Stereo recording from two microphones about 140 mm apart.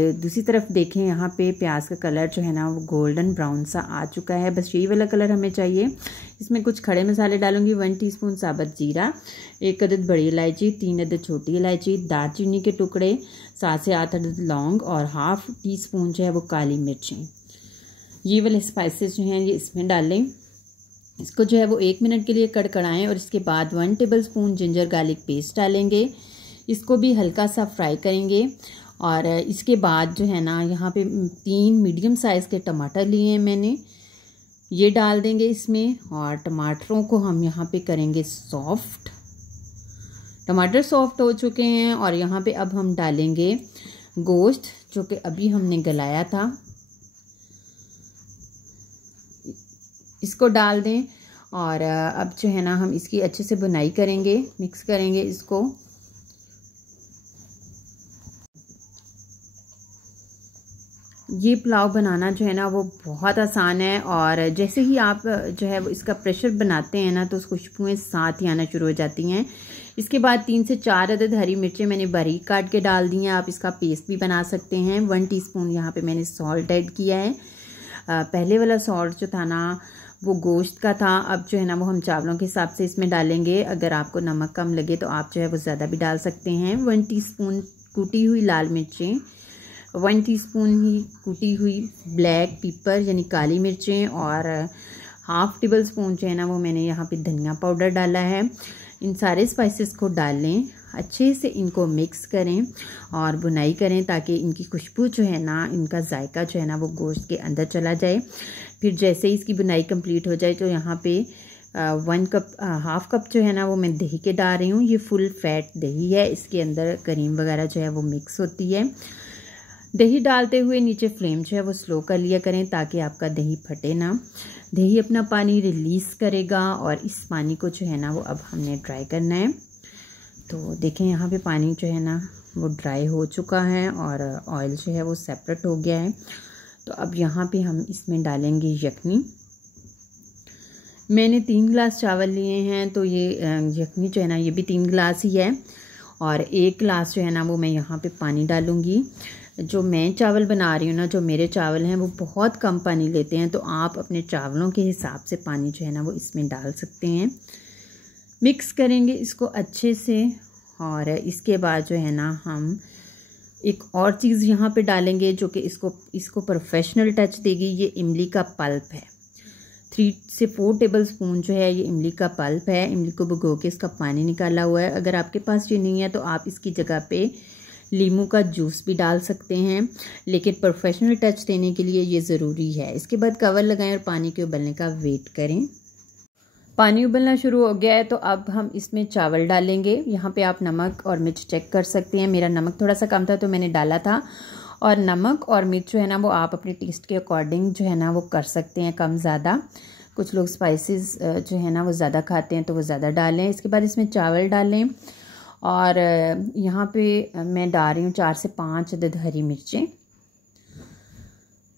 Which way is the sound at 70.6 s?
10° left (ahead or behind).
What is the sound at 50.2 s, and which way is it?
Speech, 25° left (ahead or behind).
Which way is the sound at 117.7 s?
15° left (ahead or behind).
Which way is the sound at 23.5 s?
35° left (ahead or behind).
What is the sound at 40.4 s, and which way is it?
A woman's voice, 30° left (ahead or behind).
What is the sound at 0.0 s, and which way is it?
Speech, 20° left (ahead or behind).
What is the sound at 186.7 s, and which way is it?
Speech, 25° left (ahead or behind).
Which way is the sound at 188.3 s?
30° left (ahead or behind).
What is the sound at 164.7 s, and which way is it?
Speech, 15° left (ahead or behind).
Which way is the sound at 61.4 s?
15° left (ahead or behind).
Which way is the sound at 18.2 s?
35° left (ahead or behind).